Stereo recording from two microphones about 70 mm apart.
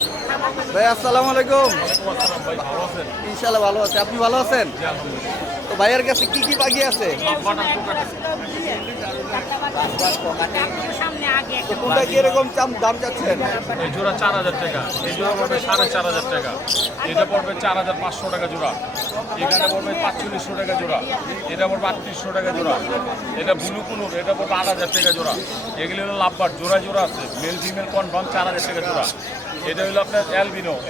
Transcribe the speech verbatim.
ভাই আসসালামু আলাইকুম। ইনশাআল্লাহ ভালো আছে, আপনি ভালো আছেন? তো ভাইয়ের কাছে কি কি পাখি আছে? কোনটা কিরকম দাম চাচ্ছেন? এই জোড়া চার হাজার টাকা, এই জোড়া পড়বে সাড়ে চার হাজার টাকা, এটা পড়বে চার হাজার পাঁচশো টাকা জোড়া, এখানে পড়বে পাঁচচল্লিশশো টাকা জোড়া, এটা পড়বে আটত্রিশশো টাকা জোড়া, এটা ব্লু কুনুর এটা পড়বে আট হাজার টাকা জোড়া। এগুলি হলো লাভবার জোড়া জোড়া আছে, মেল ফিমেল কনফার্ম চার হাজার টাকা জোড়া। এটা হলো আপনার অ্যালবিনো,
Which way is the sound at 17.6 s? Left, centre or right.
Centre.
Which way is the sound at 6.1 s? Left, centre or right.
Left.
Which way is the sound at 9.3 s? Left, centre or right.
Left.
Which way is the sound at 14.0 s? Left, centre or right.
Centre.